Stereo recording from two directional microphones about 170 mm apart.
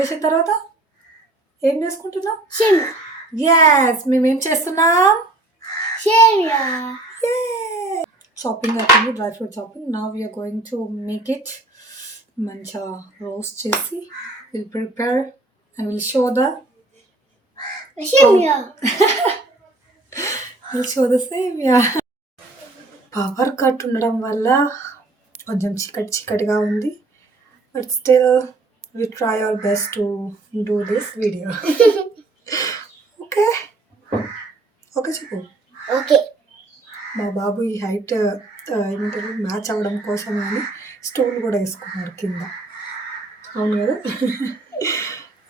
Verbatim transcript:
చేసిన తర్వాత ఏం చేసుకుంటున్నాం? ఎస్, మేమేం చేస్తున్నాం? చాపింగ్ అవుతుంది, dry fruit chopping. Now we are going to make it. మంచిగా రోస్ట్ చేసి will prepare and will show the will show the సేమియా. పవర్ కట్ ఉండడం వల్ల కొంచెం చిక్కటి చిక్కటిగా ఉంది, but still we try our best to do this video. Okay, okay chiku, okay. మా బాబు ఈ హైట్ ఏమంటారు మ్యాచ్ అవ్వడం కోసం అని స్టూల్ కూడా వేసుకున్నాడు కింద. అవును కదా?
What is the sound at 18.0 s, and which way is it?
A child's voice, 40° right (ahead or behind).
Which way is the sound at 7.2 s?
15° left (ahead or behind).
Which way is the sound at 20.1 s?
20° left (ahead or behind).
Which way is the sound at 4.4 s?
20° left (ahead or behind).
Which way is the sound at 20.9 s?
20° left (ahead or behind).